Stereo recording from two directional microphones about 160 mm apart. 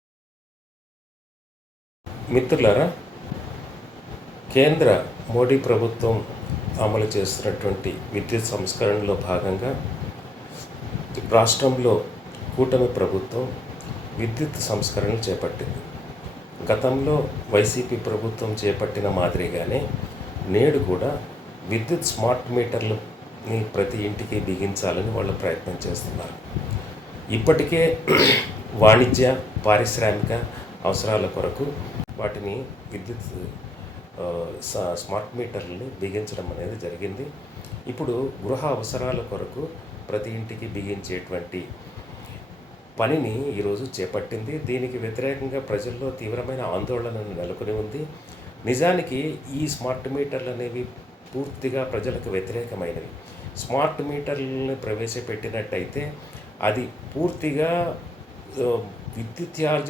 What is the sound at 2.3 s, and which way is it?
Speech, 15° left (ahead or behind).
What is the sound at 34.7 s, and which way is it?
Speech, 15° left (ahead or behind).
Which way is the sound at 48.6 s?
15° left (ahead or behind).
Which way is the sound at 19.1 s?
15° left (ahead or behind).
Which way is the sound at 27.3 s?
15° left (ahead or behind).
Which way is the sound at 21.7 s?
15° left (ahead or behind).